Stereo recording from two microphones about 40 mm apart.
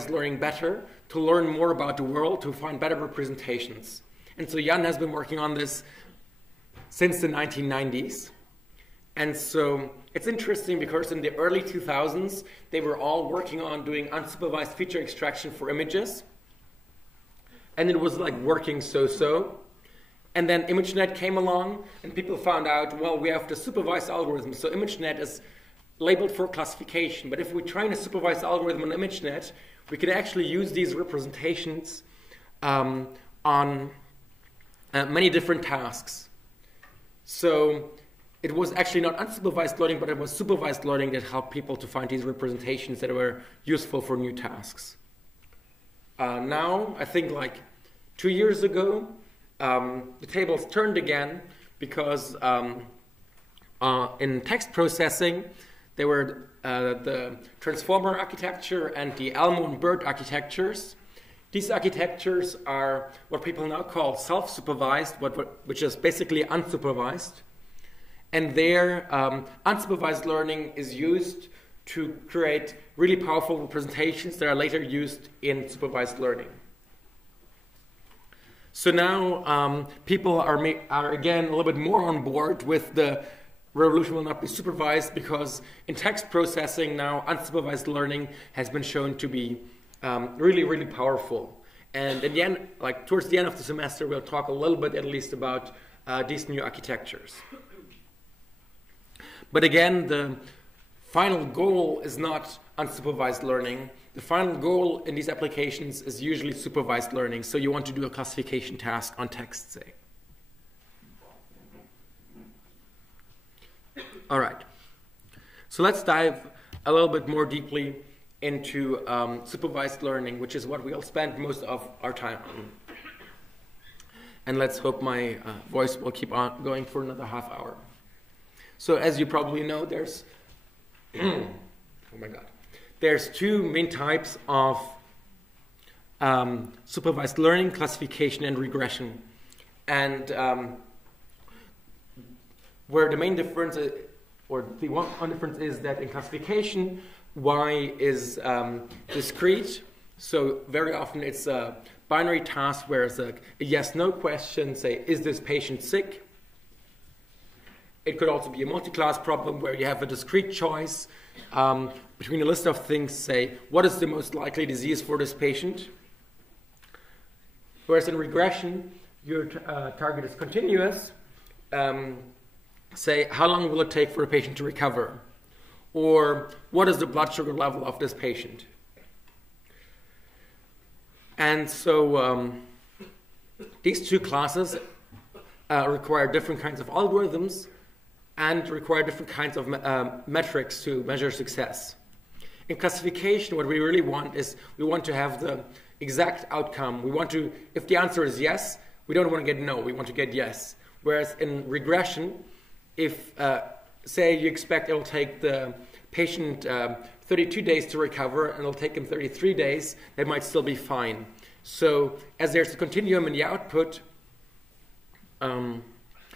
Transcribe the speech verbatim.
learning better, to learn more about the world, to find better representations. And so Jan has been working on this since the nineteen nineties. And so it's interesting because in the early two thousands, they were all working on doing unsupervised feature extraction for images. And it was like working so-so. And then ImageNet came along, and people found out, well, we have the supervised algorithm. So ImageNet is labeled for classification. But if we train a supervised algorithm on ImageNet, we can actually use these representations um, on uh, many different tasks. So it was actually not unsupervised learning, but it was supervised learning that helped people to find these representations that were useful for new tasks. Uh, now, I think like two years ago, um, the tables turned again because um, uh, in text processing, they were uh, the transformer architecture and the Elmo and BERT architectures. These architectures are what people now call self-supervised, what, what, which is basically unsupervised. And there, um, unsupervised learning is used to create really powerful representations that are later used in supervised learning. So now um, people are, are again a little bit more on board with the revolution will not be supervised, because in text processing now unsupervised learning has been shown to be um, really, really powerful. And in the end, like towards the end of the semester, we'll talk a little bit at least about uh, these new architectures. But again, the final goal is not unsupervised learning. The final goal in these applications is usually supervised learning. So you want to do a classification task on text, say. All right. So let's dive a little bit more deeply into um, supervised learning, which is what we'll spend most of our time on. And let's hope my uh, voice will keep on going for another half hour. So as you probably know, there's oh my God, there's two main types of um, supervised learning: classification and regression. And um, where the main difference, is, or the one difference, is that in classification, Y is um, discrete. So very often it's a binary task where it's a, a yes/no question. Say, is this patient sick? It could also be a multi-class problem where you have a discrete choice um, between a list of things, say, what is the most likely disease for this patient? Whereas in regression, your uh, target is continuous. Um, say, how long will it take for a patient to recover? Or what is the blood sugar level of this patient? And so um, these two classes uh, require different kinds of algorithms and require different kinds of uh, metrics to measure success. In classification, what we really want is we want to have the exact outcome. We want to, if the answer is yes, we don't want to get no, we want to get yes. Whereas in regression, if, uh, say, you expect it will take the patient uh, thirty-two days to recover and it'll take him thirty-three days, that might still be fine. So as there's a continuum in the output, um,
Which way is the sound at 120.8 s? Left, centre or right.
Centre.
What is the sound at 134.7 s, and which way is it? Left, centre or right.
A man's voice, centre.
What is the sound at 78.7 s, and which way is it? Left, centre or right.
Speech, centre.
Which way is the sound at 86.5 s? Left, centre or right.
Centre.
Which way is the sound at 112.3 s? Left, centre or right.
Centre.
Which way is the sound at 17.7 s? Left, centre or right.
Right.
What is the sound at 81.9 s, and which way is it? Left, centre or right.
A man's voice, centre.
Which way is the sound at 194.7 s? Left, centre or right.
Centre.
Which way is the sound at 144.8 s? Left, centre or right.
Right.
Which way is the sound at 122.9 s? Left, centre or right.
Centre.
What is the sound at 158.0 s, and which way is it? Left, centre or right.
A man's voice, centre.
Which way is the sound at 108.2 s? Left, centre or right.
Centre.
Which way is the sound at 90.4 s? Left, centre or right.
Centre.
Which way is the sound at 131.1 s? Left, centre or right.
Right.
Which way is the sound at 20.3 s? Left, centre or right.
Centre.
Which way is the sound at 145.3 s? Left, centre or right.
Centre.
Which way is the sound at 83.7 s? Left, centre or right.
Centre.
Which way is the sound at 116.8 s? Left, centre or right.
Centre.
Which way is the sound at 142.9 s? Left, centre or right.
Centre.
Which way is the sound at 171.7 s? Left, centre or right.
Right.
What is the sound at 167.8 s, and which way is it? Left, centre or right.
A man's voice, centre.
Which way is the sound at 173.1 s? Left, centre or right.
Centre.